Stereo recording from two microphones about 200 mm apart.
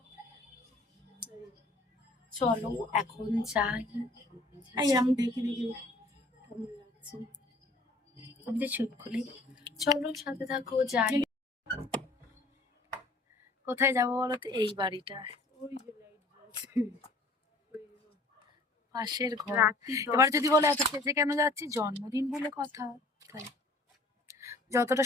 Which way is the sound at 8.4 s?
10° right (ahead or behind).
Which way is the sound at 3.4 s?
5° right (ahead or behind).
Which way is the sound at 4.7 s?
20° right (ahead or behind).